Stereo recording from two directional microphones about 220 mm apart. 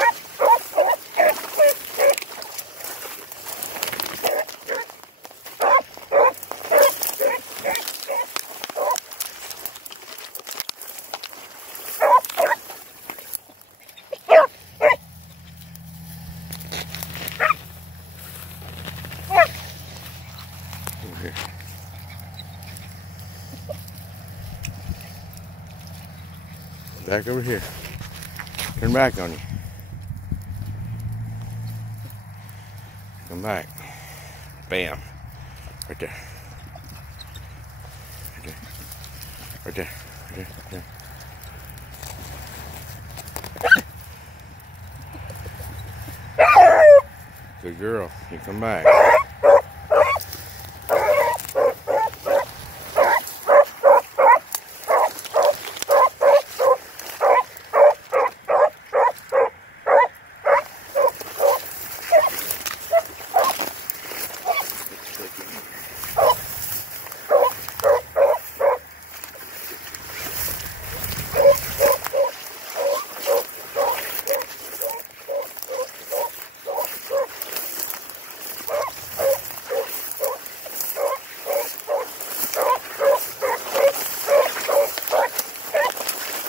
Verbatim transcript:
Back over here. Turn back on you. Come back. Bam. Right there. Right there. Right there. Right there. Right there. Good girl. You come back.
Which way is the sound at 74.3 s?
35° right (ahead or behind).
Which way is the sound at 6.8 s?
35° right (ahead or behind).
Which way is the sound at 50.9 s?
5° right (ahead or behind).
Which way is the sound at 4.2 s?
30° right (ahead or behind).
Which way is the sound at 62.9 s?
20° right (ahead or behind).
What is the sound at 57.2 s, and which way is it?
Dog, 10° right (ahead or behind).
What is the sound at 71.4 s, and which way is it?
Dog, 35° right (ahead or behind).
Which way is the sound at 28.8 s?
10° left (ahead or behind).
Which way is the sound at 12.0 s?
5° left (ahead or behind).